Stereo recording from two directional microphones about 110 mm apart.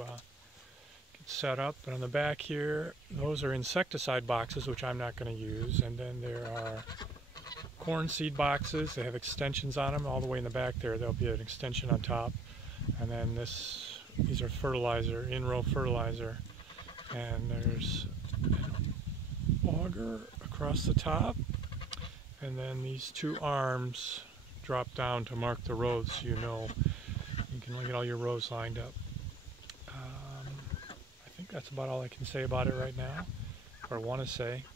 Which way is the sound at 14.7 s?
5° right (ahead or behind).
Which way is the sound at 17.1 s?
55° left (ahead or behind).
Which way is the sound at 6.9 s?
35° left (ahead or behind).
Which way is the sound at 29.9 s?
10° right (ahead or behind).